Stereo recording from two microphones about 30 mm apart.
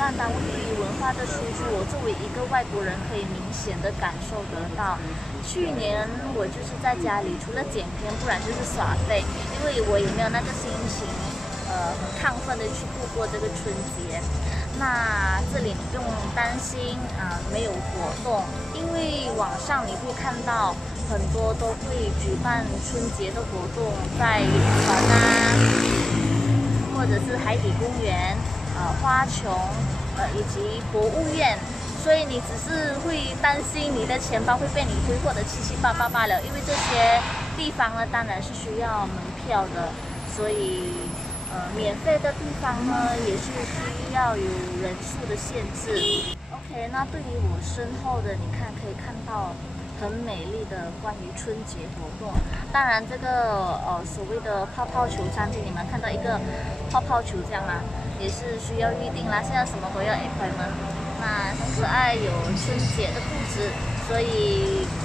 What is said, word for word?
当地文化的输出，我作为一个外国人可以明显的感受得到。去年我就是在家里，除了剪片，不然就是耍废，因为我也没有那个心情，呃，很亢奋的去度过这个春节。那这里你不用担心啊、呃，没有活动，因为网上你会看到很多都会举办春节的活动，在渔船啊，或者是海底公园。 呃，花穹，呃，以及博物院，所以你只是会担心你的钱包会被你挥霍的七七八八罢了。因为这些地方呢，当然是需要门票的，所以呃，免费的地方呢，也是需要有人数的限制。OK， 那对于我身后的，你看可以看到很美丽的关于春节活动。当然，这个呃所谓的泡泡球餐厅，你们看到一个泡泡球这样吗？ 也是需要预定啦，现在什么都要 appointment。那很可爱，有春节的布置，所以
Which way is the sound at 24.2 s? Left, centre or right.
Centre.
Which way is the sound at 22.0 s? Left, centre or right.
Centre.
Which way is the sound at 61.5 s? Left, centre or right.
Centre.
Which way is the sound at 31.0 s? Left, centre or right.
Centre.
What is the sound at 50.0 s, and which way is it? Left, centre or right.
Speech, centre.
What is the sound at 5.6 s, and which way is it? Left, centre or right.
Speech, centre.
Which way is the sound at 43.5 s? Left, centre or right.
Centre.